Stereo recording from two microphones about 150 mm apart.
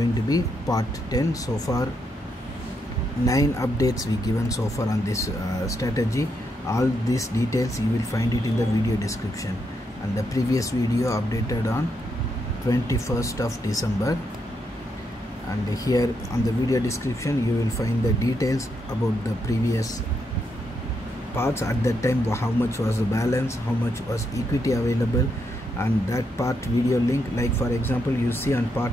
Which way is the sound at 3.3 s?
20° left (ahead or behind).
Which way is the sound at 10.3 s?
20° left (ahead or behind).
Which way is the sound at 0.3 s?
25° left (ahead or behind).